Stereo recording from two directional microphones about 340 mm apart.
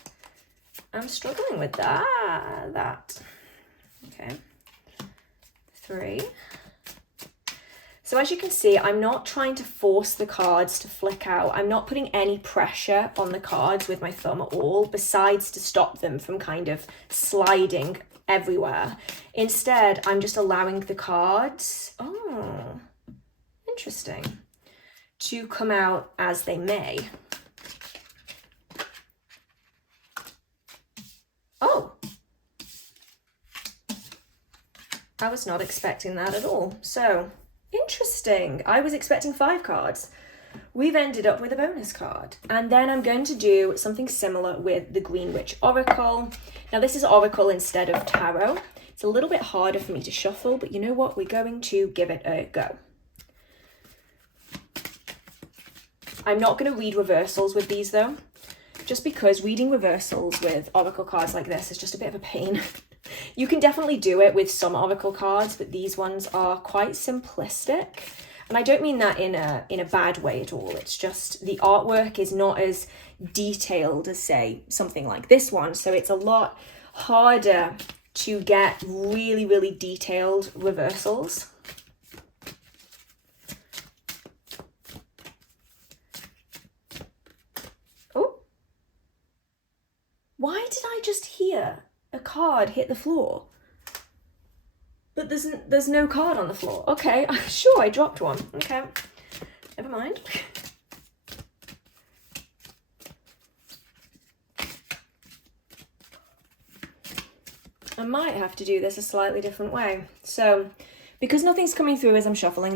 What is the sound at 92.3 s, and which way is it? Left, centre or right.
Speech, right.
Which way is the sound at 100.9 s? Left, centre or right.
Centre.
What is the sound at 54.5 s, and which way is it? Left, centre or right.
Shuffling cards, centre.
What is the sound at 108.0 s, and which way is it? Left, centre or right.
Speech, right.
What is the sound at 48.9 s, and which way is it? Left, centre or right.
Speech, right.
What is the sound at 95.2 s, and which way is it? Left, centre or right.
Speech, right.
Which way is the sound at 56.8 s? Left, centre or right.
Centre.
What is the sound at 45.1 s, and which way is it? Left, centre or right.
Speech, centre.